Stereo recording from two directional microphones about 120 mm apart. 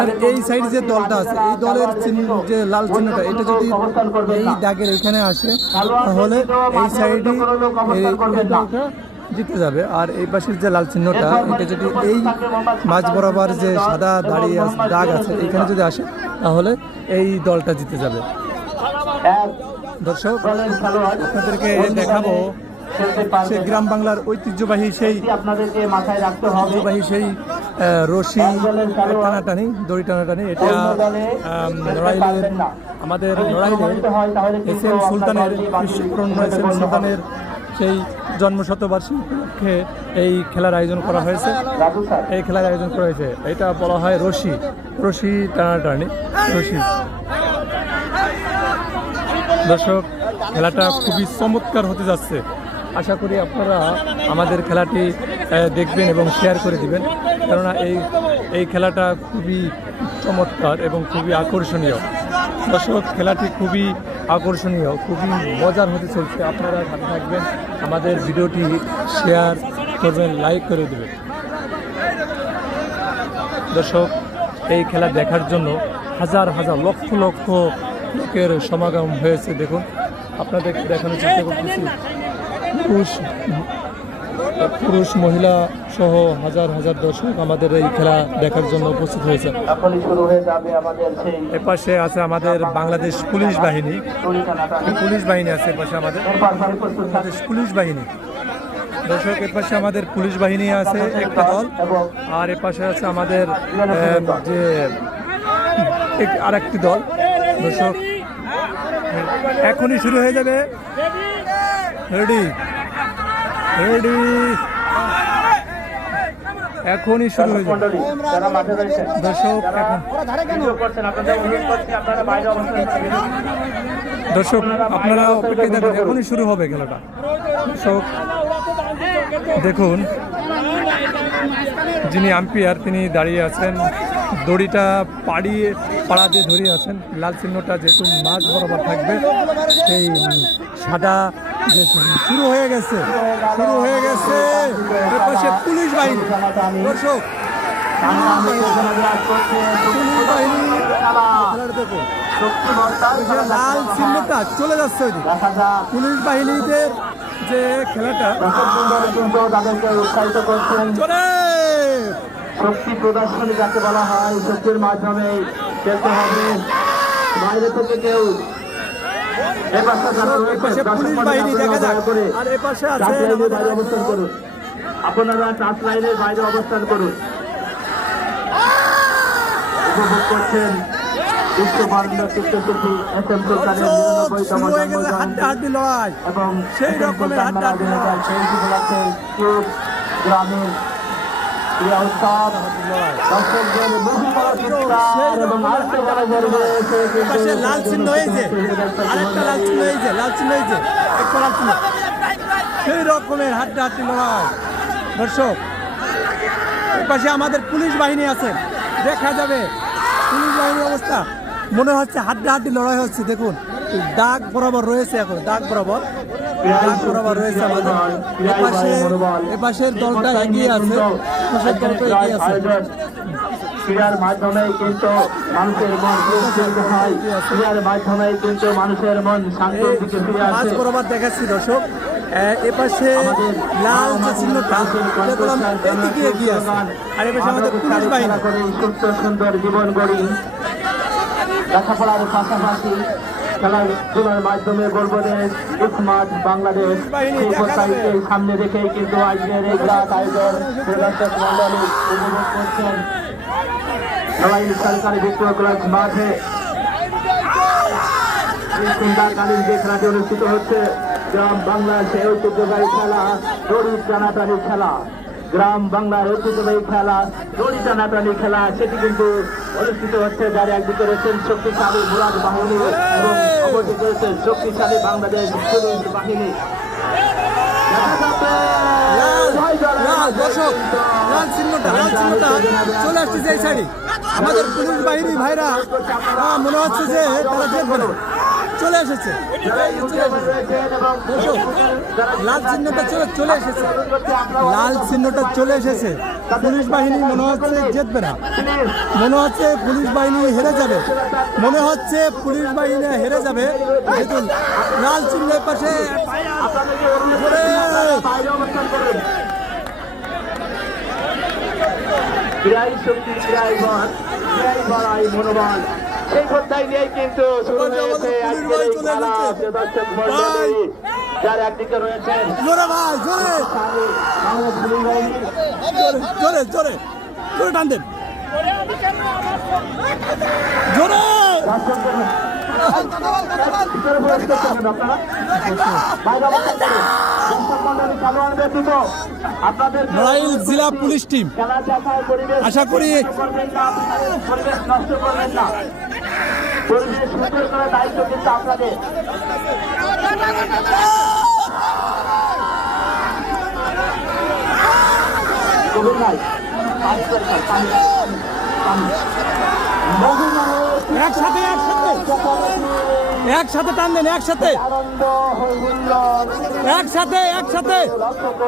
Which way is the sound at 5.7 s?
5° right (ahead or behind).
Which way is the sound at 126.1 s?
55° left (ahead or behind).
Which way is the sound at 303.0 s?
20° right (ahead or behind).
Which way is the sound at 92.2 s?
5° right (ahead or behind).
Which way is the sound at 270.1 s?
5° right (ahead or behind).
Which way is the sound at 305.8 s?
5° right (ahead or behind).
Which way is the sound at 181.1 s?
30° right (ahead or behind).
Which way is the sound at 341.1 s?
70° right (ahead or behind).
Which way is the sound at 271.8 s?
30° right (ahead or behind).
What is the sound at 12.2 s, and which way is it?
Speech, 10° right (ahead or behind).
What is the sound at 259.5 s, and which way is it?
A man's voice, 25° right (ahead or behind).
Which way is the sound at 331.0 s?
55° right (ahead or behind).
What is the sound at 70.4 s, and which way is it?
Speech, 45° right (ahead or behind).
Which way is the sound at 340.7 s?
50° right (ahead or behind).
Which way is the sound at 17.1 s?
20° right (ahead or behind).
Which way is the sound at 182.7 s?
15° left (ahead or behind).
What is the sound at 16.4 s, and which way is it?
Speech, 45° right (ahead or behind).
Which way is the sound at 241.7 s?
45° right (ahead or behind).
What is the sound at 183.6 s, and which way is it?
Speech, 5° right (ahead or behind).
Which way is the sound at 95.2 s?
15° right (ahead or behind).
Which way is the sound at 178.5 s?
30° right (ahead or behind).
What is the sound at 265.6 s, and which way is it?
A man's voice, 15° right (ahead or behind).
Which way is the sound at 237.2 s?
15° right (ahead or behind).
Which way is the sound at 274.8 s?
55° right (ahead or behind).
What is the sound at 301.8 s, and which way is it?
A man's voice, 50° right (ahead or behind).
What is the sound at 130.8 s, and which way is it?
Speech, 40° right (ahead or behind).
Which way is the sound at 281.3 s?
10° right (ahead or behind).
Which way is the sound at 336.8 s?
20° right (ahead or behind).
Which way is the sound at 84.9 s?
70° left (ahead or behind).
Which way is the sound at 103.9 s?
5° right (ahead or behind).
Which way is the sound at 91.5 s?
20° left (ahead or behind).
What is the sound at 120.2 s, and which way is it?
Speech, 10° right (ahead or behind).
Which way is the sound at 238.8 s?
30° right (ahead or behind).